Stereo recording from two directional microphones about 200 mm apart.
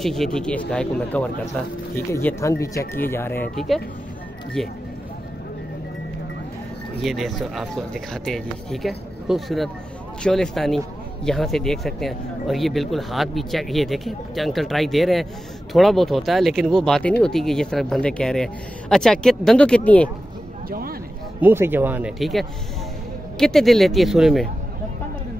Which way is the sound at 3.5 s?
Centre (ahead or behind).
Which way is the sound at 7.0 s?
Centre (ahead or behind).